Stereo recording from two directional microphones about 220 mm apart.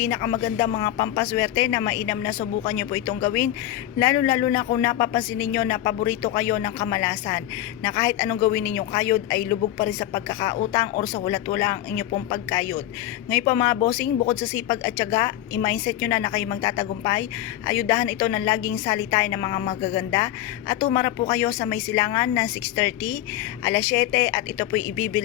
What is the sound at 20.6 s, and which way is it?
A woman's voice, 25° left (ahead or behind).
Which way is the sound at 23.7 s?
50° left (ahead or behind).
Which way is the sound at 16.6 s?
30° left (ahead or behind).